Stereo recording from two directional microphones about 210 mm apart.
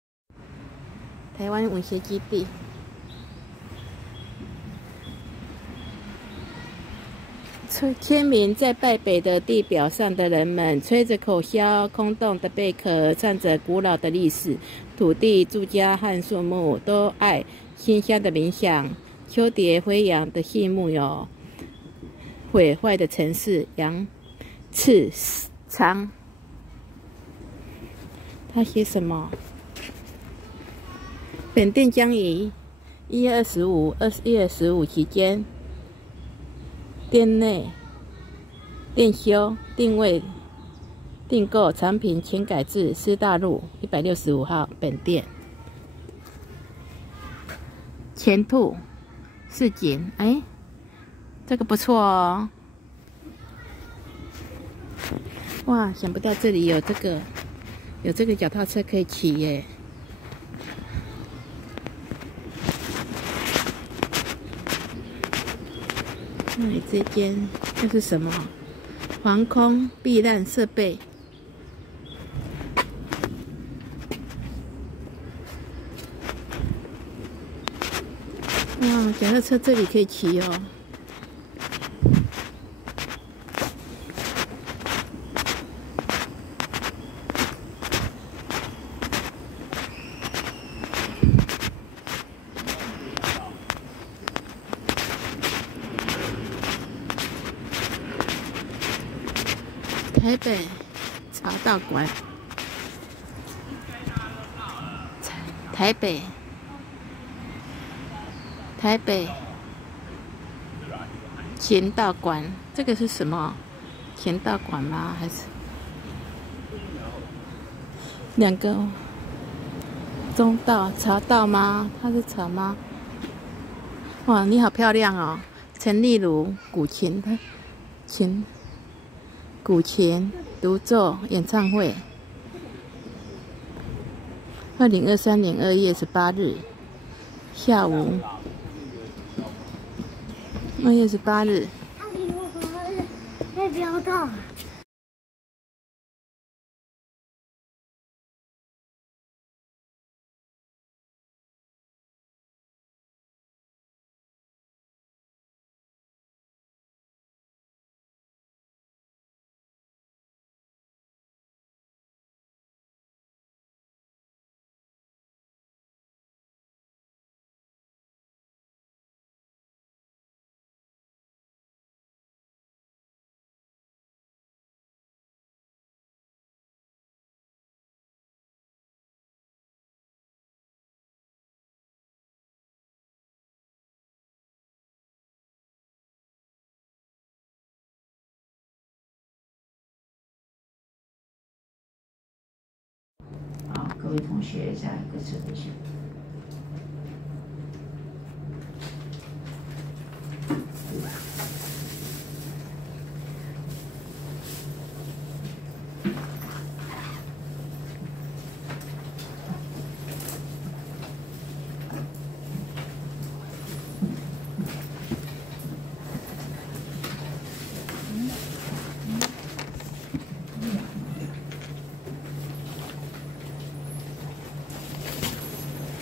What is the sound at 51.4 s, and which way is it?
A woman's voice, 5° left (ahead or behind).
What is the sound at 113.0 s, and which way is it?
Speech, 5° left (ahead or behind).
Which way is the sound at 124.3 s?
25° right (ahead or behind).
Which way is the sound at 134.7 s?
20° right (ahead or behind).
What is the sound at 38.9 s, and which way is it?
Speech, 25° right (ahead or behind).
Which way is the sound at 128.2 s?
15° right (ahead or behind).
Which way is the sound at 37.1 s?
20° right (ahead or behind).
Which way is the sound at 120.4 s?
25° right (ahead or behind).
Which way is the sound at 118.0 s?
25° right (ahead or behind).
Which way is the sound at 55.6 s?
15° right (ahead or behind).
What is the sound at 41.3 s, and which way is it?
Speech, 25° right (ahead or behind).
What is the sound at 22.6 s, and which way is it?
Speech, 35° right (ahead or behind).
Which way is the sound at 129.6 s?
20° right (ahead or behind).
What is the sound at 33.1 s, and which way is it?
Speech, 15° right (ahead or behind).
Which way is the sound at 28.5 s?
30° right (ahead or behind).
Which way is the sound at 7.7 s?
15° right (ahead or behind).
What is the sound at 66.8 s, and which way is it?
Speech, 55° right (ahead or behind).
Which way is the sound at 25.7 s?
10° right (ahead or behind).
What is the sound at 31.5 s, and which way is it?
A woman's voice, 40° right (ahead or behind).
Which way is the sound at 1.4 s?
15° right (ahead or behind).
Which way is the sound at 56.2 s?
40° right (ahead or behind).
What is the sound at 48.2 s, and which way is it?
Speech, 15° left (ahead or behind).